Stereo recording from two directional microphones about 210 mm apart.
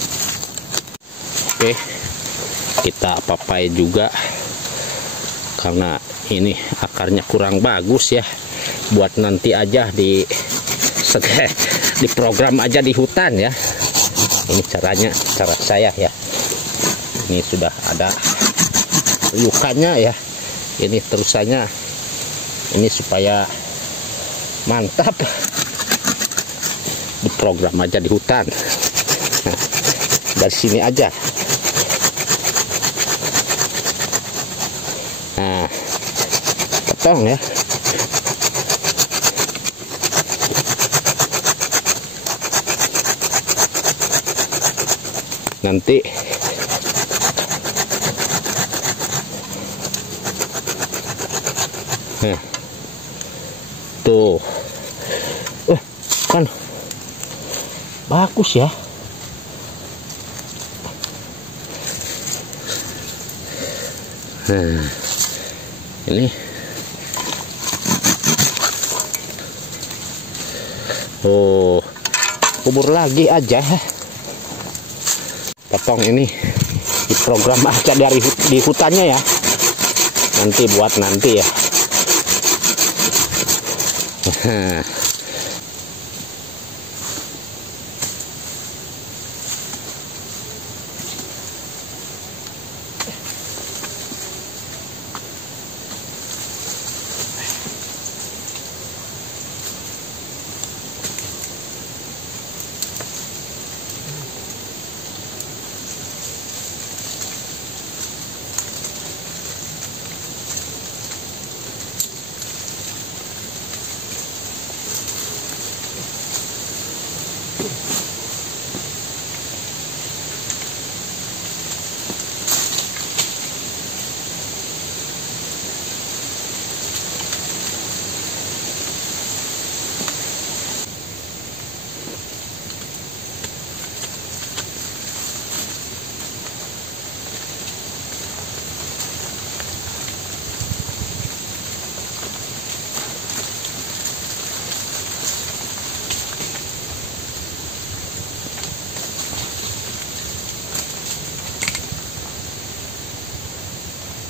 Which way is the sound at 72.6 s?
45° left (ahead or behind).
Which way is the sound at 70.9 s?
50° left (ahead or behind).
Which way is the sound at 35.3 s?
45° left (ahead or behind).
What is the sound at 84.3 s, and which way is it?
Speech, 45° left (ahead or behind).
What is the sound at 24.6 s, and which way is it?
Speech, 45° left (ahead or behind).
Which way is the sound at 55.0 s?
40° left (ahead or behind).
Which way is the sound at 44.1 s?
10° right (ahead or behind).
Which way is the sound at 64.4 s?
45° left (ahead or behind).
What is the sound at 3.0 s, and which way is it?
Speech, 40° left (ahead or behind).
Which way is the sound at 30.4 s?
40° left (ahead or behind).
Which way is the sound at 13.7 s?
20° left (ahead or behind).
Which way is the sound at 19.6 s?
45° left (ahead or behind).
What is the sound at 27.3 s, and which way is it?
Speech, 45° left (ahead or behind).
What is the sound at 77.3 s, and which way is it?
Wood, 30° left (ahead or behind).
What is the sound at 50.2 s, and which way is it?
Train, 5° right (ahead or behind).